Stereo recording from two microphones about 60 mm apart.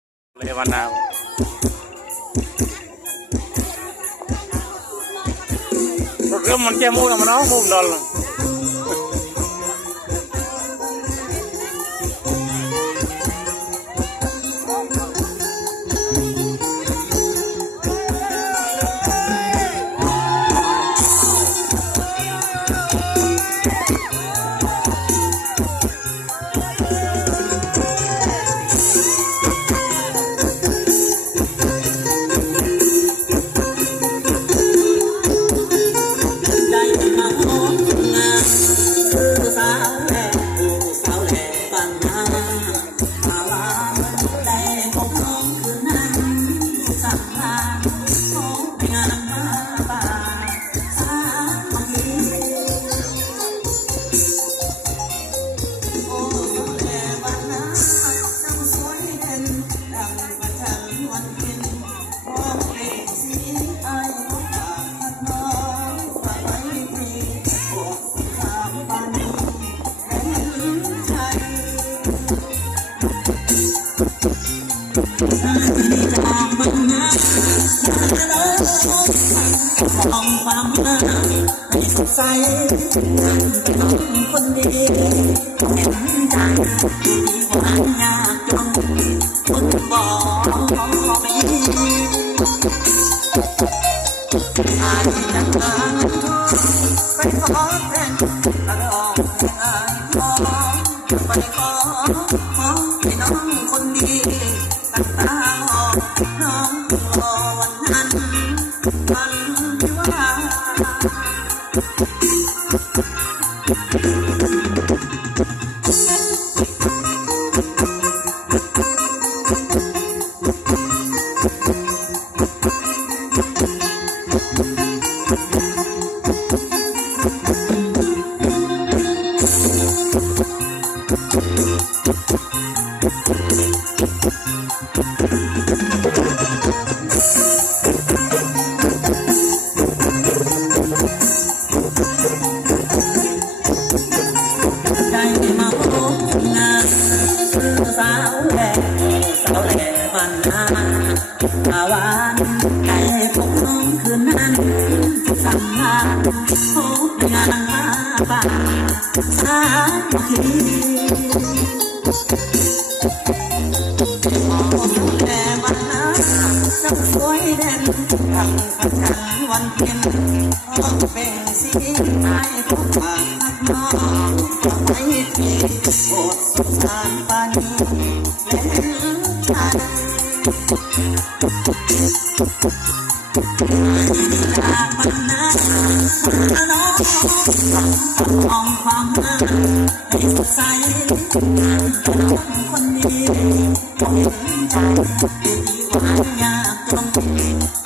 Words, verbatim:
ఏమన్నా program mình chơi mua là nó mua đồ luônใส่เป็นคนดีเห็นใจที่วันยากจนคนบอกไม่อาจจะทำไปขอแทนตลอดขอไปขอขอให้น้องคนดีตั้งตาน้องรอวันนั้นวันที่ว่าคนดี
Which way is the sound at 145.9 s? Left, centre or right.
Centre.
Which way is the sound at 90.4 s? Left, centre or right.
Right.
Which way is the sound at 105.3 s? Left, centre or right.
Right.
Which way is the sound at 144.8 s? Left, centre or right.
Right.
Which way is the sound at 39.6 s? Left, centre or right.
Centre.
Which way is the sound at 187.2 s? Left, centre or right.
Right.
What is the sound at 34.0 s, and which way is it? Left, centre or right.
Music, centre.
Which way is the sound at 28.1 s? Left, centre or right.
Right.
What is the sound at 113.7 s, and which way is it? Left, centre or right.
Music, centre.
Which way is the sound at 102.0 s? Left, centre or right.
Centre.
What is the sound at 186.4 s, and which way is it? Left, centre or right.
Music, right.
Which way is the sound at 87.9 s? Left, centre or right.
Right.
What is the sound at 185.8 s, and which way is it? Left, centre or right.
Music, right.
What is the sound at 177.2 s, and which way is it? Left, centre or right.
Music, centre.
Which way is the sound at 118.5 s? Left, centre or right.
Centre.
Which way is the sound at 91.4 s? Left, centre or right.
Centre.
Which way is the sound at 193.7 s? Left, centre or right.
Right.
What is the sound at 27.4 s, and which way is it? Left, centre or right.
Music, right.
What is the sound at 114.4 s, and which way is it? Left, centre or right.
Music, centre.